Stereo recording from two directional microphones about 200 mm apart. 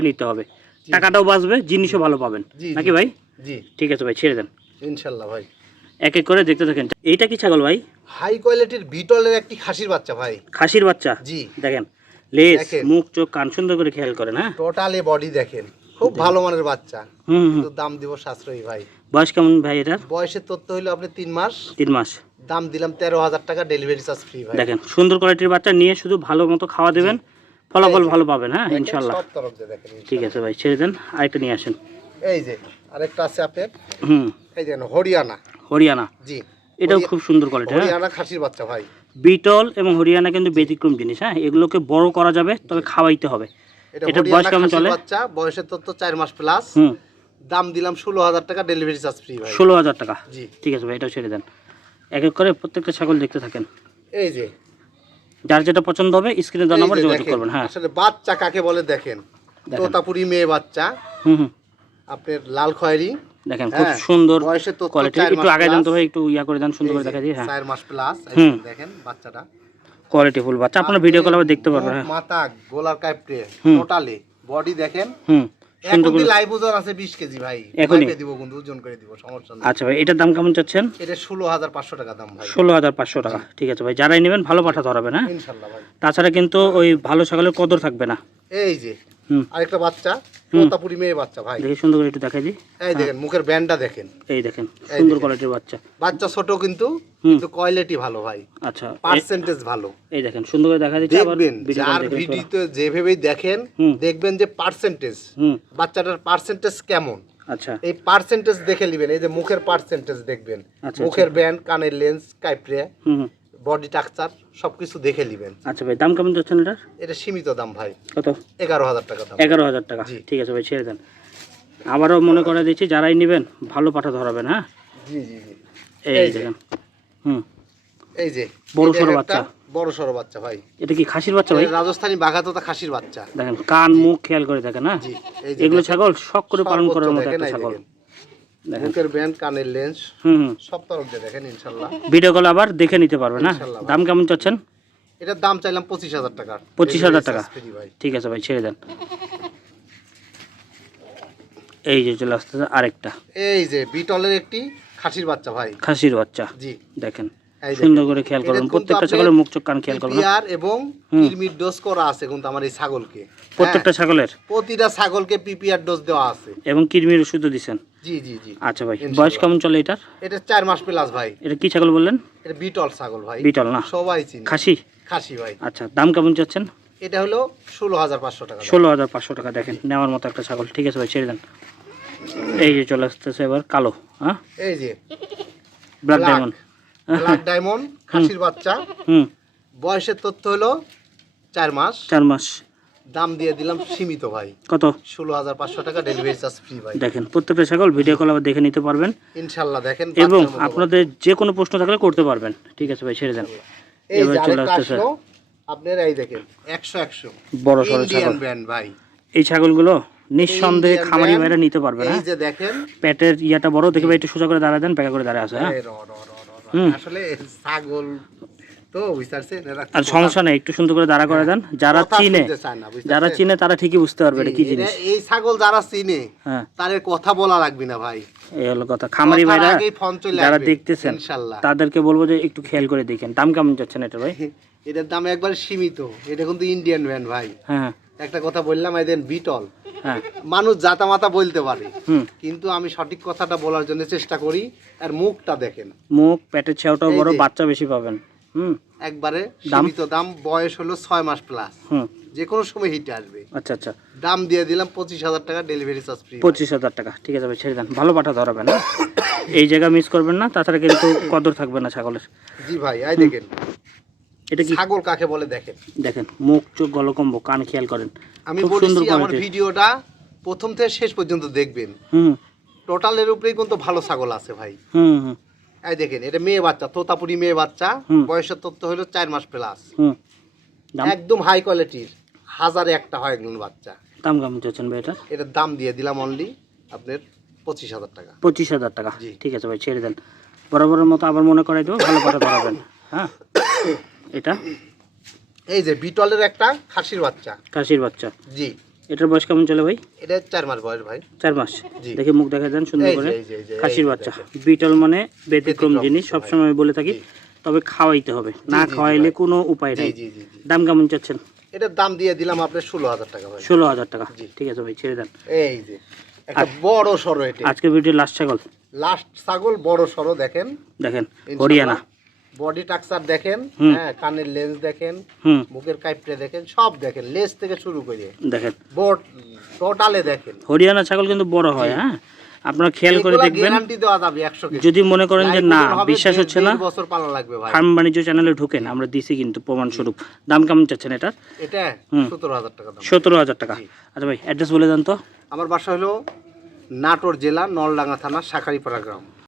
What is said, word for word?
নিতে হবে, টাকাটাও বাঁচবে, জিনিসও ভালো পাবেন নাকি ভাই? জি ঠিক আছে ভাই, ছেড়ে দেন ইনশাআল্লাহ ভাই। এক এক করে দেখতে থাকেন। এইটা কি ছাগল ভাই? হাই কোয়ালিটির বিটলের একটি খাসির বাচ্চা ভাই। খাসির বাচ্চা? জি। দেখেন লেজ, মুখ, চোখ, কান সুন্দর করে খেয়াল করেন। হ্যাঁ টোটালি বডি দেখেন, খুব ভালো মানের বাচ্চা। হুম কিন্তু দাম দিব সাশ্রয়ী ভাই। বয়স কেমন ভাই এটার? বয়সের তথ্য হলো আপনি তিন মাস। তিন মাস। দাম দিলাম তেরো হাজার টাকা, ডেলিভারি চার্জ ফ্রি ভাই। দেখেন সুন্দর কোয়ালিটির বাচ্চা নিয়ে শুধু ভালো মতো খাওয়া দেবেন, ফলাফল ভালো পাবেন। হ্যাঁ ইনশাআল্লাহ। সব তরফ দিয়ে দেখেন। ঠিক আছে ভাই, ছেড়ে দেন। আরেকটা নিয়ে আসেন। এই যে আরেকটা আছে আপনার। হুম এই দেখেন হরিয়ানা। হরিয়ানা? জি। এটাও খুব সুন্দর কোয়ালিটি। হরিয়ানা খাসির বাচ্চা ভাই। বিটল এবং হরিয়ানা কিন্তু ব্যতিক্রম জিনিস। হ্যাঁ এগুলোকে বড় করা যাবে, তবে খাওয়াইতে হবে। এটা বয়স কেমন চলে? বাচ্চা বয়সের তথ্য চার মাস প্লাস। হুম দাম দিলাম ষোলো হাজার টাকা, ডেলিভারি চার্জ ফ্রি ভাই। ষোলো হাজার টাকা? জি। ঠিক আছে ভাই, এটাও ছেড়ে দেন। এক এক করে প্রত্যেকটা ছাগল দেখতে থাকেন। এই যে যার যেটা পছন্দ হবে স্ক্রিনে দেওয়া নম্বরে যোগাযোগ করবেন। হ্যাঁ আসলে বাচ্চা কাকে বলে দেখেন, তোতাপুরি মেয়ে বাচ্চা। হুম হুম আপনার লাল খয়েরি দেখেন, খুব সুন্দর কোয়ালিটি। একটু আগে দেন তো ভাই, একটু ইয়া করে দেন, সুন্দর করে দেখা দিই। হ্যাঁ চার মাস প্লাস। দেখেন বাচ্চাটা কোয়ালিটি ফুল বাচ্চা, আপনারা ভিডিও কলে দেখতে পারবেন। হ্যাঁ মাথা গোলার কাইপটে টোটালি বডি দেখেন। হুম সুন্দর করে লাইভ ওজন আছে বিশ কেজি ভাই। এখনই দিব বন্ধু, ওজন করে দিব, সমস্যা নেই। আচ্ছা ভাই, এটার দাম কেমন চাচ্ছেন? এটা ষোলো হাজার পাঁচশো টাকা দাম ভাই। ষোলো হাজার পাঁচশো টাকা? ঠিক আছে ভাই, যারাই নেবেন ভালো পাঠা ধরাবেন। হ্যাঁ ইনশাআল্লাহ ভাই। তাছাড়া কিন্তু ওই ভালো ছাগলের কদর থাকবে না। এই যে হুম আরেকটা বাচ্চা, তোতাপুরি মেয়ে বাচ্চা ভাই। দেখি সুন্দর করে একটু দেখাই দিই। এই দেখেন মুখের ব্যান্ডটা দেখেন। এই দেখেন সুন্দর কোয়ালিটির বাচ্চা। বাচ্চা ছোট কিন্তু কিন্তু কোয়ালিটি ভালো ভাই। আচ্ছা পার্সেন্টেজ ভালো। এই দেখেন সুন্দর করে দেখা দিচ্ছি। আবার যার ভিডিওতে যেভাবেই দেখেন দেখবেন যে পার্সেন্টেজ, বাচ্চাটার পার্সেন্টেজ কেমন। আচ্ছা এই পার্সেন্টেজ দেখে নেবেন। এই যে মুখের পার্সেন্টেজ দেখবেন, মুখের ব্যান্ড, কানের লেন্স, কাইপরে, বডি স্ট্রাকচার সবকিছু দেখে নেবেন। আচ্ছা ভাই, দাম কেমন যাচ্ছে এটা? এটা সীমিত দাম ভাই। কত? এগারো হাজার টাকা দাম। এগারো হাজার টাকা? ঠিক আছে ভাই, ছেড়ে দেন। আবারও মনে করে দিচ্ছি, যারাই নেবেন ভালো পাঠা ধরাবেন। হ্যাঁ জি জি জি। এই দেখেন। হুম এই যে বড় সরো বাচ্চা। বড় সরো বাচ্চা ভাই। এটা কি খাসির বাচ্চা ভাই? রাজস্থানি বাঘাতোতা খাসির বাচ্চা। দেখেন কান মুখ খেয়াল করে দেখেন। হ্যাঁ জি। এগুলো ছাগল শখ করে পালন করার মতো একটা ছাগল। মুখের ব্যান্ড, কানের লেন্স, হুম সব তরফ দিয়ে দেখেন ইনশাআল্লাহ। ভিডিও কল আবার দেখে নিতে পারবেন। না দাম কেমন চাচ্ছেন? এটার দাম চাইলাম পঁচিশ হাজার টাকা। পঁচিশ হাজার টাকা? ঠিক আছে ভাই, ছেড়ে দেন। এই যে চলে আসতেছে আরেকটা। এই যে বিটলের একটি খাসির বাচ্চা ভাই। খাসির বাচ্চা? জি। দেখেন সুন্দর করে খেয়াল করুন, প্রত্যেকটা ছাগলের মুখ চোখ কান খেয়াল করুন। পিআর এবং কিরমির ডোজ করা আছে কিন্তু আমার এই ছাগলকে। প্রত্যেকটা ছাগলের প্রতিটা ছাগলকে পিপিআর ডোজ দেওয়া আছে এবং কিরমির ওষুধও দিবেন। জি জি জি। আচ্ছা ভাই, বয়স কেমন চলে এটার? এটা চার মাস প্লাস ভাই। এটা কি ছাগল বললেন? এটা বিটল ছাগল ভাই। বিটল না? সবাই চিনে। খাসি? খাসি ভাই। আচ্ছা, দাম কেমন চাচ্ছেন? এটা হলো ষোলো হাজার পাঁচশো টাকা। ষোলো হাজার পাঁচশো টাকা। দেখেন নেওয়ার মতো একটা ছাগল। ঠিক আছে ভাই, ছেড়ে দেন। এই যে চলে আসতেছে এবার কালো, হ্যাঁ এই যে ব্ল্যাক ডায়মন্ড, ব্ল্যাক ডায়মন্ড খাসির বাচ্চা। হুম বয়সের তথ্য হলো চার মাস। চার মাস দাম দিয়ে দিলাম সীমিত ভাই, কত? ষোলো হাজার পাঁচশো টাকা, ডেলিভারি চার্জ ফ্রি ভাই। দেখেন প্রত্যেকটা ছাগল ভিডিও কল আবার দেখে নিতে পারবেন ইনশাআল্লাহ। দেখেন এবং আপনাদের যে কোনো প্রশ্ন থাকলে করতে পারবেন। ঠিক আছে ভাই, ছেড়ে দেন। এবার চলে আসতেছে আপনারা এই দেখেন একশো একশো বড় সরো ছাগল ব্র্যান্ড ভাই। এই ছাগলগুলো নিঃসন্দেহে খামারি ভাইরা নিতে পারবে না। এই যে দেখেন পেটের ইয়াটা বড়, দেখে ভাই একটু সোজা করে দাঁড়া দেন, পেকা করে দাঁড়া আছে। হ্যাঁ আসলে ছাগল তো বুঝতাছেন, আর সমস্যা নেই, একটু সুন্দর করে দাঁড়া করে দেন। যারা চিনে যারা চিনে তারা ঠিকই বুঝতে পারবে এটা কি জিনিস। এই ছাগল যারা চিনে তাদের কথা বলা লাগবে না ভাই, এই হলো কথা। খামারি ভাইরা যারা দেখতেছেন তাদেরকে বলবো যে একটু খেয়াল করে দেখেন। দাম কেমন যাচ্ছেন এটা ভাই? এটার দাম একবার সীমিত, এটা কিন্তু ইন্ডিয়ান ব্র্যান্ড ভাই। হ্যাঁ একটা কথা বললাম, এই দেন বিটল। হ্যাঁ মানুষ জাতা মাতা বলতে পারে, কিন্তু আমি সঠিক কথাটা বলার জন্য চেষ্টা করি। আর মুখটা দেখেন, মুখ পেটের ছেউটাও বড়, বাচ্চা বেশি পাবেন। হুম একবারে সীমিত দাম, বয়স হলো ছয় মাস প্লাস। হুম যে কোনো সময় হিটে আসবে। আচ্ছা আচ্ছা দাম দিয়ে দিলাম পঁচিশ হাজার টাকা, ডেলিভারি চার্জ ফ্রি। পঁচিশ হাজার টাকা ঠিক আছে ভাই, ছেড়ে দেন। ভালো পাঠা ধরাবেন না, এই জায়গা মিস করবেন না, তাছাড়া কিন্তু কদর থাকবে না ছাগলের। জি ভাই এই দেখেন এটা কি ছাগল কাকে বলে দেখেন। দেখেন মুখ চোখ গলকম্ব, কান খেয়াল করেন। আমি বলছি আমার ভিডিওটা প্রথম থেকে শেষ পর্যন্ত দেখবেন। হুম টোটালের উপরেই কিন্তু ভালো ছাগল আছে ভাই। হুম হুম এই দেখেন এটা মেয়ে বাচ্চা, তোতাপুরি মেয়ে বাচ্চা, বয়সের তথ্য হলো চার মাস প্লাস। হুম একদম হাই কোয়ালিটির, হাজারে একটা হয় একজন বাচ্চা। দাম কেমন চাচ্ছেন ভাই এটা? এটার দাম দিয়ে দিলাম অনলি আপনার পঁচিশ হাজার টাকা। পঁচিশ হাজার টাকা ঠিক আছে ভাই, ছেড়ে দেন। বরাবরের মতো আবার মনে করাই দেবো, ভালো পাঠা ধরাবেন। হ্যাঁ এটা এই যে বিটলের একটা খাসির বাচ্চা। খাসির বাচ্চা জি। এটার বয়স কেমন চলে ভাই? এটা চার মাস বয়স ভাই। চার মাস দেখে মুখ দেখা দেন সুন্দর করে। খাসির বাচ্চা বিটল মানে ব্যতিক্রম জিনিস, সবসময় বলে থাকি, তবে খাওয়াইতে হবে, না খাওয়াইলে কোনো উপায় নেই। দাম কেমন চাচ্ছেন? এটার দাম দিয়ে দিলাম আপনার ষোলো হাজার টাকা ভাই। ষোলো হাজার টাকা ঠিক আছে ভাই, ছেড়ে দেন। এই যে একটা বড় সরো, এটা আজকের ভিডিওর লাস্ট ছাগল। লাস্ট ছাগল বড় সরো দেখেন। দেখেন হরিয়ানা বডি স্ট্রাকচার দেখেন, হ্যাঁ কানের লেন্স দেখেন, মুখের কাইপটা দেখেন, সব দেখেন, লেজ থেকে শুরু করে দেখেন বড টোটালে দেখেন। হরিয়ানা ছাগল কিন্তু বড় হয়। হ্যাঁ আপনারা খেয়াল করে দেখবেন, গ্যারান্টি দেওয়া যাবে একশো কেজি। যদি মনে করেন যে না বিশ্বাস হচ্ছে না, বছর পালা লাগবে ভাই, ফার্ম বাণিজ্য চ্যানেলে ঢোকেন, আমরা দিছি কিন্তু প্রমাণ স্বরূপ। দাম কেমন চাচ্ছেন এটা? এটা সতেরো হাজার টাকা দাম। সতেরো হাজার টাকা আচ্ছা ভাই অ্যাড্রেস বলে দেন তো। আমার বাসা হলো নাটোর জেলা নলডাঙ্গা থানা শাখারিপাড়া গ্রাম।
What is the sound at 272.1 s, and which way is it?
Speech, 15° right (ahead or behind).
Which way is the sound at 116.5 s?
10° right (ahead or behind).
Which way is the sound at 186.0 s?
5° right (ahead or behind).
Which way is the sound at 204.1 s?
5° right (ahead or behind).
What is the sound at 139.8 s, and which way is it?
Speech, 5° right (ahead or behind).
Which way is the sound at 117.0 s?
Centre (ahead or behind).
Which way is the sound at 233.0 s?
15° right (ahead or behind).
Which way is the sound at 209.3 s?
10° right (ahead or behind).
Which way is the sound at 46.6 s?
5° right (ahead or behind).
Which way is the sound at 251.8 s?
15° right (ahead or behind).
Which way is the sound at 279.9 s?
15° right (ahead or behind).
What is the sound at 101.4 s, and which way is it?
Speech, 10° left (ahead or behind).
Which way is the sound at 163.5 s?
Centre (ahead or behind).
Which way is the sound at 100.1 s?
30° right (ahead or behind).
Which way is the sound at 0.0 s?
10° right (ahead or behind).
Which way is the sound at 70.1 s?
5° right (ahead or behind).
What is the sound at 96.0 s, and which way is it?
A man's voice, 5° left (ahead or behind).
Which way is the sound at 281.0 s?
5° right (ahead or behind).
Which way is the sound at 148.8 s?
50° left (ahead or behind).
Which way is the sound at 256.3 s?
15° right (ahead or behind).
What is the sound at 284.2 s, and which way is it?
A man's voice, 25° right (ahead or behind).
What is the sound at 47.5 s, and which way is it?
Speech, centre (ahead or behind).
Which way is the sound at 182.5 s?
5° right (ahead or behind).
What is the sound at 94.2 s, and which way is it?
Speech, 25° right (ahead or behind).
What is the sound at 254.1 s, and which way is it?
A man's voice, centre (ahead or behind).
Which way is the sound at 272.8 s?
5° right (ahead or behind).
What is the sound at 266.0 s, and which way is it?
Speech, 20° right (ahead or behind).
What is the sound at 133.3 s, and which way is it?
Speech, 15° right (ahead or behind).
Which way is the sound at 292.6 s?
15° right (ahead or behind).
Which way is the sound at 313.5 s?
15° right (ahead or behind).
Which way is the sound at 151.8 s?
5° right (ahead or behind).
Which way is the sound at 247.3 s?
20° right (ahead or behind).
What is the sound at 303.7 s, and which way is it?
Speech, 15° right (ahead or behind).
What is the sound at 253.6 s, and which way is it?
Speech, 15° right (ahead or behind).